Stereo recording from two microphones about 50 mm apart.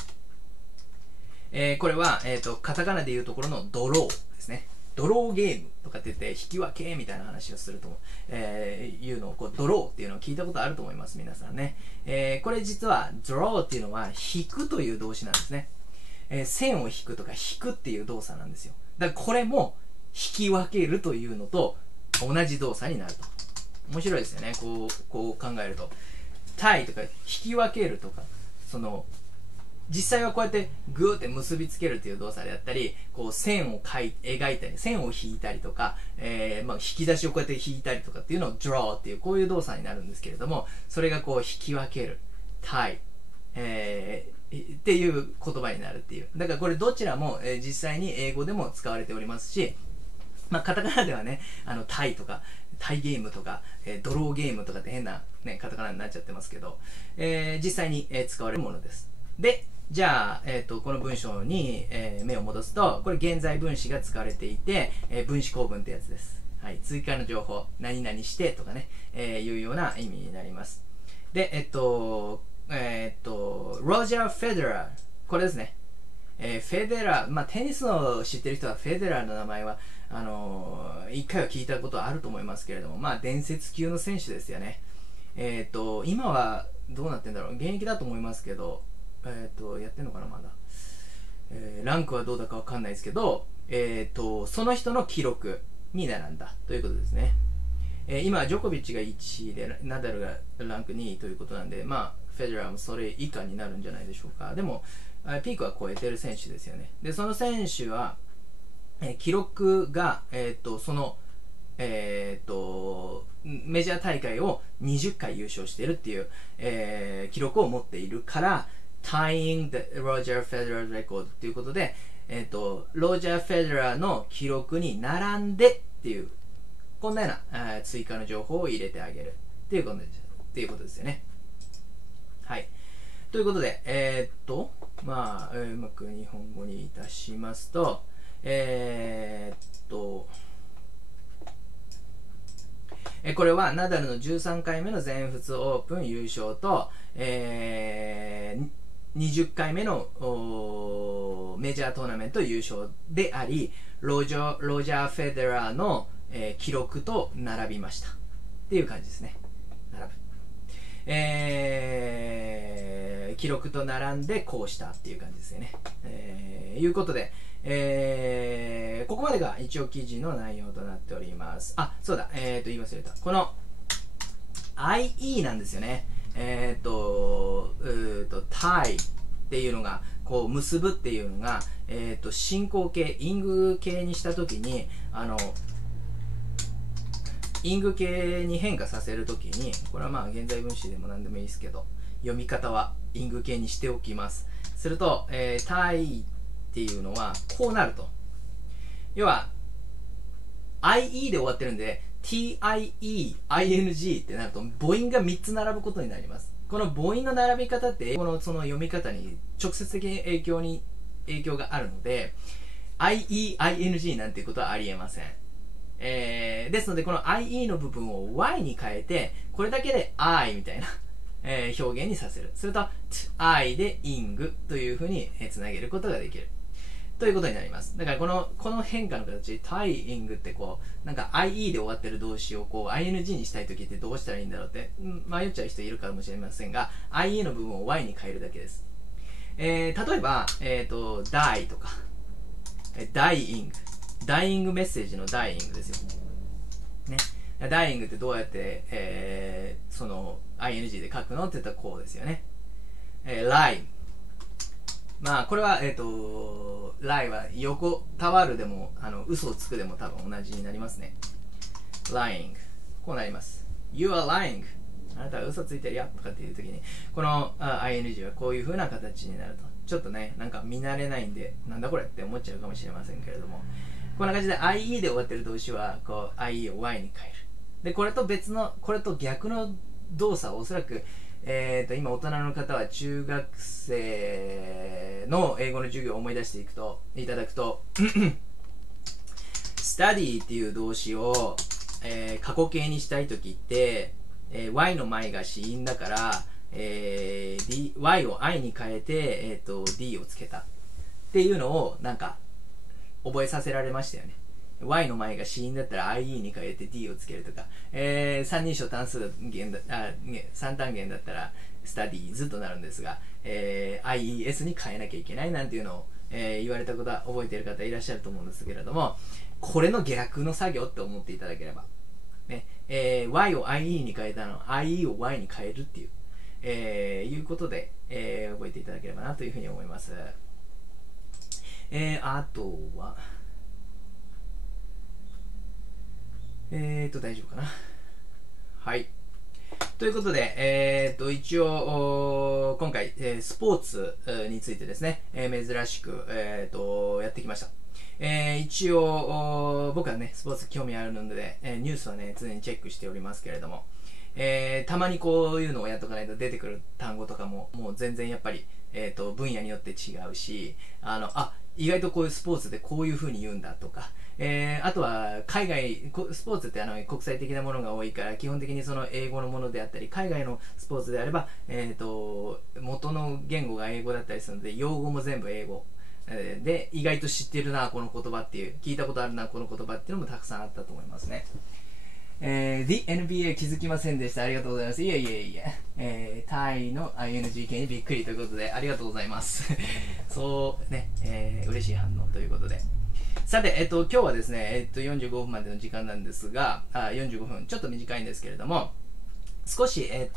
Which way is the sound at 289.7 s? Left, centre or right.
Centre.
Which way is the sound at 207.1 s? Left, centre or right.
Centre.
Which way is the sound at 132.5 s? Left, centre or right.
Centre.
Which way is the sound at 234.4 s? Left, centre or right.
Centre.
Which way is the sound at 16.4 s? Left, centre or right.
Centre.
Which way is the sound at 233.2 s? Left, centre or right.
Left.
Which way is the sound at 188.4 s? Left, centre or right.
Centre.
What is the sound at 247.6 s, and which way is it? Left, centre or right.
Speech, centre.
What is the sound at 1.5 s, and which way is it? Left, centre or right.
Speech, centre.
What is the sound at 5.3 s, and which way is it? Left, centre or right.
Speech, centre.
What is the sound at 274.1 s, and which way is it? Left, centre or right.
Speech, centre.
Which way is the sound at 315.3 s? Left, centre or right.
Centre.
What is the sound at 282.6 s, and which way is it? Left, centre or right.
Speech, centre.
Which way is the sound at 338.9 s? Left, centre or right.
Left.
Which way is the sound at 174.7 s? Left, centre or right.
Centre.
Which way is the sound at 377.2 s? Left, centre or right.
Centre.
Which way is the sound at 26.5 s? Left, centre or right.
Left.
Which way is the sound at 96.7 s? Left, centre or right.
Centre.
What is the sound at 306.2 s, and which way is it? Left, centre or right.
Speech, centre.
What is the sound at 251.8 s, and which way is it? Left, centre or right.
Speech, centre.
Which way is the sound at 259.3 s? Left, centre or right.
Centre.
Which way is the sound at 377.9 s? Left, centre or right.
Centre.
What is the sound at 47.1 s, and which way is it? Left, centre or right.
Speech, centre.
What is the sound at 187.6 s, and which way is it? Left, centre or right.
Speech, centre.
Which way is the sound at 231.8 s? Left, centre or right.
Centre.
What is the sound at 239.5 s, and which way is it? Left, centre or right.
Speech, centre.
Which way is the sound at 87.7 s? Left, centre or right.
Centre.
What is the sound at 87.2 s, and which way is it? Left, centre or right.
Speech, centre.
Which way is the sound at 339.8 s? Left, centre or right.
Centre.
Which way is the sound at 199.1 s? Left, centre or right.
Centre.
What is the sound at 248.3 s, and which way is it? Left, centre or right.
Speech, centre.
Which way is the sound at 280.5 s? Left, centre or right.
Centre.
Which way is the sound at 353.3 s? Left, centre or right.
Centre.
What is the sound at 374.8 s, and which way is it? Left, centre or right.
Speech, centre.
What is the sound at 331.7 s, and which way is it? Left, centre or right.
Speech, centre.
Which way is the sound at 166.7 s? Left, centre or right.
Centre.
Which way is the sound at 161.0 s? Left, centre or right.
Centre.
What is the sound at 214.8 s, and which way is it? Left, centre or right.
Speech, centre.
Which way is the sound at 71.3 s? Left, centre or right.
Centre.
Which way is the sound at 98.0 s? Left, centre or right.
Centre.